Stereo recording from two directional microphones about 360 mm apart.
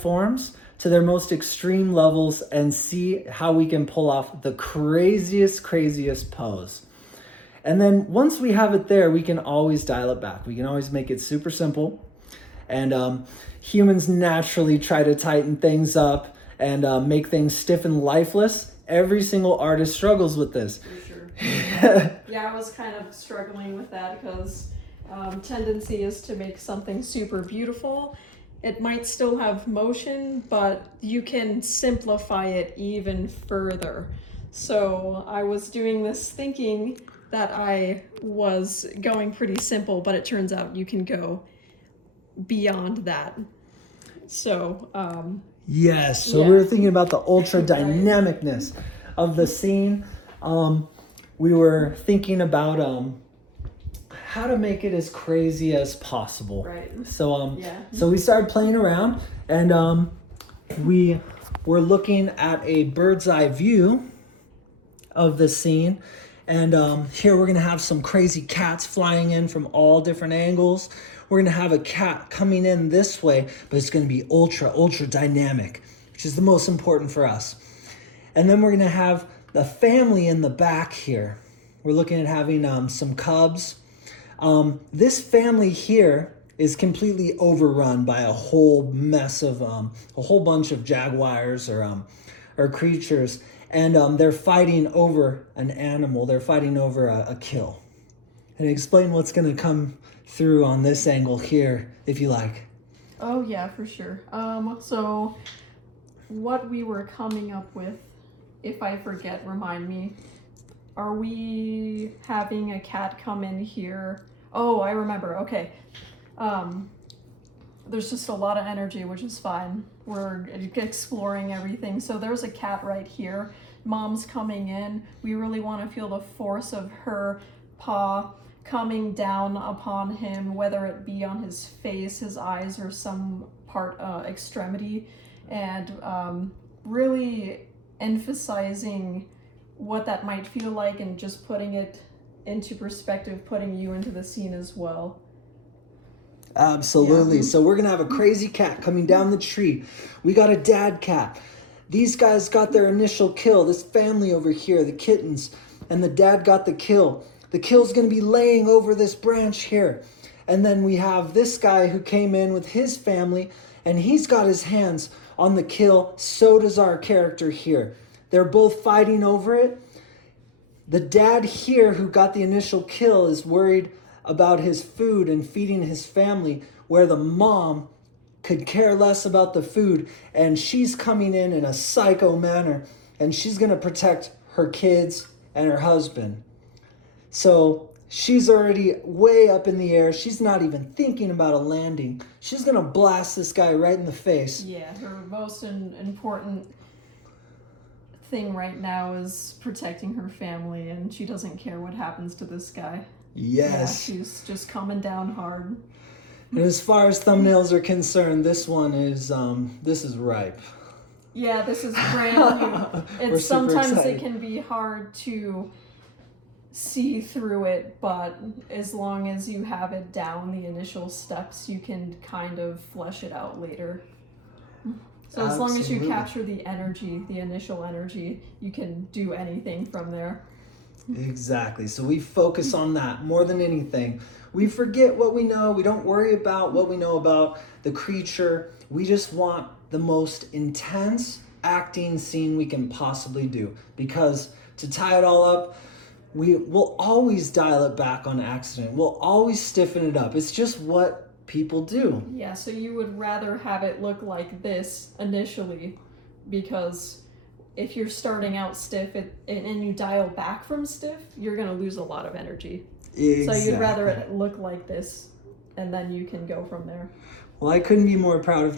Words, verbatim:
forms to their most extreme levels and see how we can pull off the craziest, craziest pose. And then once we have it there, we can always dial it back. We can always make it super simple. And um, humans naturally try to tighten things up and uh, make things stiff and lifeless. Every single artist struggles with this. For sure. Yeah, I was kind of struggling with that because um, tendency is to make something super beautiful. It might still have motion, but you can simplify it even further. So I was doing this thinking that I was going pretty simple, but it turns out you can go beyond that. So, um, yes, so yeah. We were thinking about the ultra dynamicness of the scene. Um, we were thinking about um, how to make it as crazy as possible. Right. So, um, yeah. so we started playing around, and um, we were looking at a bird's eye view of the scene. And um, here we're gonna have some crazy cats flying in from all different angles. We're gonna have a cat coming in this way, but it's gonna be ultra, ultra dynamic, which is the most important for us. And then we're gonna have the family in the back here. We're looking at having um, some cubs. Um, this family here is completely overrun by a whole mess of, um, a whole bunch of jaguars or, um, or creatures. And um, they're fighting over an animal. They're fighting over a, a kill. And explain what's gonna come through on this angle here, if you like. Oh yeah, for sure. Um, so what we were coming up with, if I forget, remind me. Are we having a cat come in here? Oh, I remember, okay. Um, there's just a lot of energy, which is fine. We're exploring everything. So there's a cat right here. Mom's coming in. We really want to feel the force of her paw coming down upon him, whether it be on his face, his eyes, or some part, uh, extremity, and um, really emphasizing what that might feel like and just putting it into perspective, putting you into the scene as well. Absolutely. Yeah. So we're gonna have a crazy cat coming down the tree. We got a dad cat. These guys got their initial kill. This family over here, the kittens, and the dad got the kill. The kill's gonna be laying over this branch here. And then we have this guy who came in with his family, and he's got his hands on the kill. So does our character here. They're both fighting over it. The dad here who got the initial kill is worried about his food and feeding his family, where the mom could care less about the food, and she's coming in in a psycho manner, and she's gonna protect her kids and her husband. So she's already way up in the air. She's not even thinking about a landing. She's gonna blast this guy right in the face. Yeah, her most in- important thing right now is protecting her family, and she doesn't care what happens to this guy. Yes. Yeah, she's just coming down hard. And as far as thumbnails are concerned, this one is um this is ripe. Yeah, this is brand new. It's sometimes excited. It can be hard to see through it, but as long as you have it down the initial steps, you can kind of flesh it out later. So as Absolutely. long as you capture the energy, the initial energy, you can do anything from there. Exactly. So we focus on that more than anything. We forget what we know. We don't worry about what we know about the creature. We just want the most intense acting scene we can possibly do. Because to tie it all up, we will always dial it back on accident. We'll always stiffen it up. It's just what people do. Yeah, so you would rather have it look like this initially, because if you're starting out stiff it, and you dial back from stiff, you're going to lose a lot of energy. Exactly. So you'd rather it look like this, and then you can go from there. Well, I couldn't be more proud of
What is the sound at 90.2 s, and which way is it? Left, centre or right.
Speech, left.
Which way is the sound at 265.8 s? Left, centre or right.
Centre.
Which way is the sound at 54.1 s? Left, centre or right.
Centre.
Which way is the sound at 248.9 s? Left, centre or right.
Left.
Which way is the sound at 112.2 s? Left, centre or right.
Centre.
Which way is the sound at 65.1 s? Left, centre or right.
Left.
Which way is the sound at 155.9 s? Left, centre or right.
Left.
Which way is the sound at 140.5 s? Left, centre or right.
Centre.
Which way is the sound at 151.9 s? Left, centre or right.
Left.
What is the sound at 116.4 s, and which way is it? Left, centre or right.
Speech, centre.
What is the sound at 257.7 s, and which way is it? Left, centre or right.
Speech, centre.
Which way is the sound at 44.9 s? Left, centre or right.
Centre.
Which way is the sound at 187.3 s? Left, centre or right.
Left.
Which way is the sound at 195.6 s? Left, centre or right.
Centre.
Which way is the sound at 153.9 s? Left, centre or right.
Left.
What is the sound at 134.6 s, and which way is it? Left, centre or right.
Speech, centre.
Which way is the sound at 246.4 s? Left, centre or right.
Left.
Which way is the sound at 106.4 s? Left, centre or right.
Centre.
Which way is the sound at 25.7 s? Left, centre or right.
Centre.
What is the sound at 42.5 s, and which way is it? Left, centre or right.
A woman's voice, left.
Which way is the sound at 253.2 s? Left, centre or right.
Centre.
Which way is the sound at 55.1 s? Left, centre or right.
Centre.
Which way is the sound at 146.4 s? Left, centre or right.
Left.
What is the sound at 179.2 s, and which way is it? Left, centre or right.
Speech, left.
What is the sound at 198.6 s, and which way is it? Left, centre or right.
Speech, centre.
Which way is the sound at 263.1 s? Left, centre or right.
Left.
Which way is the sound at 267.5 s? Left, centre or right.
Left.